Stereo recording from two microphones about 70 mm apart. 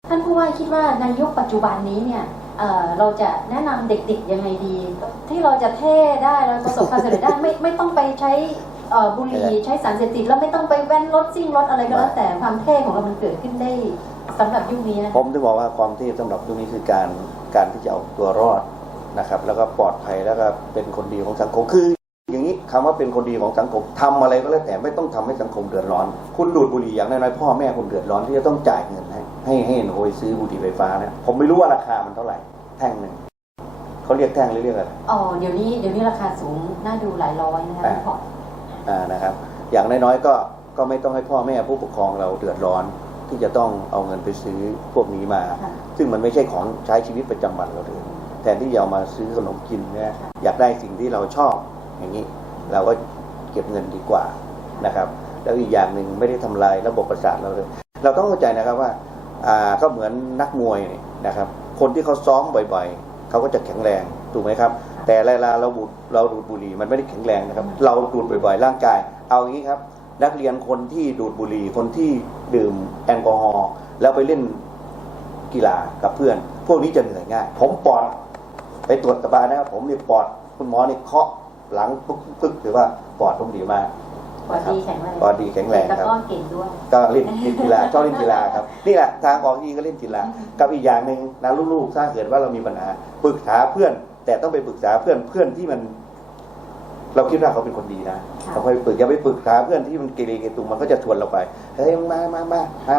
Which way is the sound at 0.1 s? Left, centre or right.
Centre.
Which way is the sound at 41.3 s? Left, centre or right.
Centre.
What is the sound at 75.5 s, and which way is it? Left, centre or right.
A man's voice, centre.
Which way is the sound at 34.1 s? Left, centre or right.
Centre.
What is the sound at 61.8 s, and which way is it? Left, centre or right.
A man's voice, centre.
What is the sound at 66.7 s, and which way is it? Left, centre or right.
A man's voice, centre.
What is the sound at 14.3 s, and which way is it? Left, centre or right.
A woman's voice, centre.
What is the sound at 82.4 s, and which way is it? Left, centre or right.
A woman's voice, centre.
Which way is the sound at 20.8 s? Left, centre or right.
Centre.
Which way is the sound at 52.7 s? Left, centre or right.
Centre.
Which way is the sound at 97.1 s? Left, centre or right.
Centre.